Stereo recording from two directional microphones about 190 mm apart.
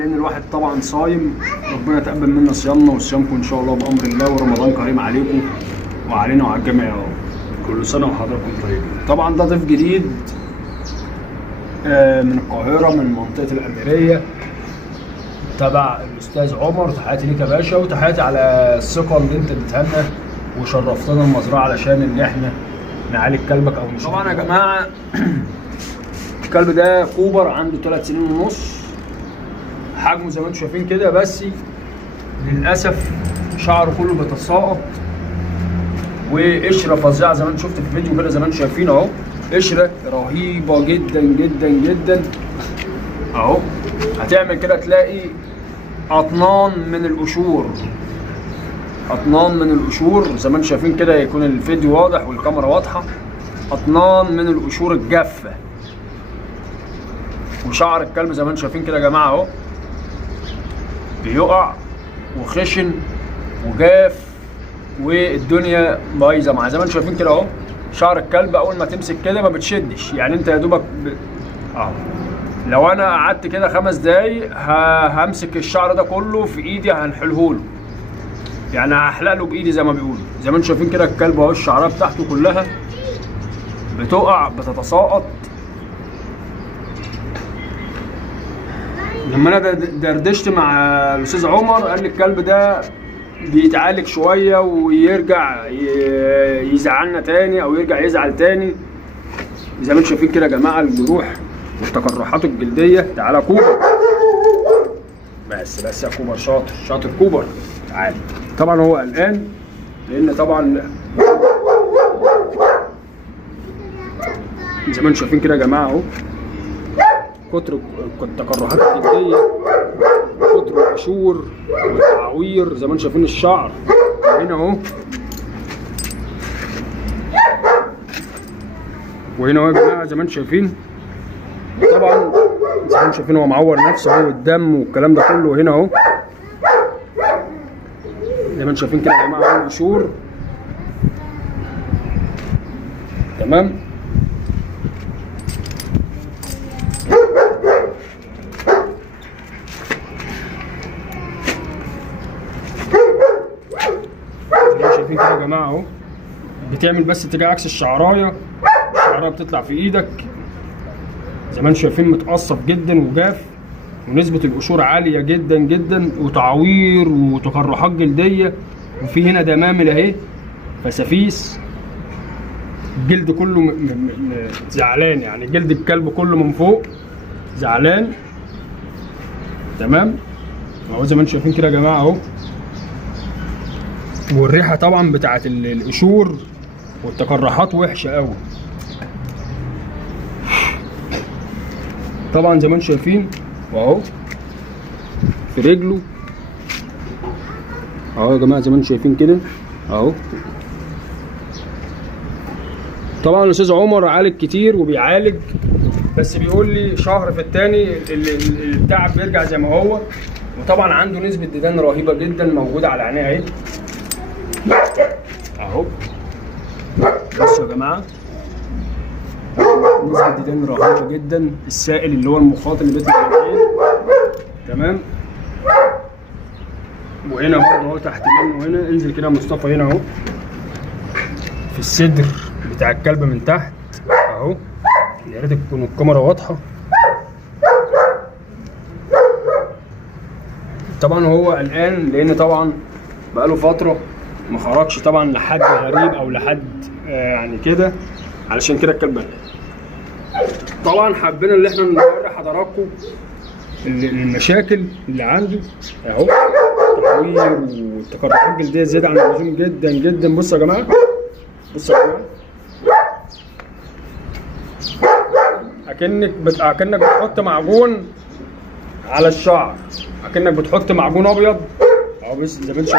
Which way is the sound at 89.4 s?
10° left (ahead or behind).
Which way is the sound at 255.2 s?
45° right (ahead or behind).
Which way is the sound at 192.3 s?
45° right (ahead or behind).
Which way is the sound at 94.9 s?
Centre (ahead or behind).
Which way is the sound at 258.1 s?
45° right (ahead or behind).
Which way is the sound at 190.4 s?
35° right (ahead or behind).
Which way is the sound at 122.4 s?
30° right (ahead or behind).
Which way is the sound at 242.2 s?
20° left (ahead or behind).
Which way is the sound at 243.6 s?
50° right (ahead or behind).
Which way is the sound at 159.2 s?
40° right (ahead or behind).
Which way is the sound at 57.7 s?
Centre (ahead or behind).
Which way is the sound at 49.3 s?
10° left (ahead or behind).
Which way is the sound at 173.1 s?
45° right (ahead or behind).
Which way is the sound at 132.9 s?
15° right (ahead or behind).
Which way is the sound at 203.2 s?
35° right (ahead or behind).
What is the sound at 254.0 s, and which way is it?
Speech, 60° right (ahead or behind).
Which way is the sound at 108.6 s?
15° right (ahead or behind).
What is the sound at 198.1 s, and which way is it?
Speech, 20° right (ahead or behind).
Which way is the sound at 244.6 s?
35° right (ahead or behind).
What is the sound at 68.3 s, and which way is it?
Speech, centre (ahead or behind).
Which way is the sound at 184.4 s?
50° right (ahead or behind).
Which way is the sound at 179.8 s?
30° right (ahead or behind).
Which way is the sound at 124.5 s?
10° right (ahead or behind).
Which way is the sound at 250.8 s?
55° right (ahead or behind).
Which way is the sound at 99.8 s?
5° right (ahead or behind).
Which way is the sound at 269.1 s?
15° right (ahead or behind).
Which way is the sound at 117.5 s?
25° right (ahead or behind).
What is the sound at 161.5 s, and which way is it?
A man's voice, 40° right (ahead or behind).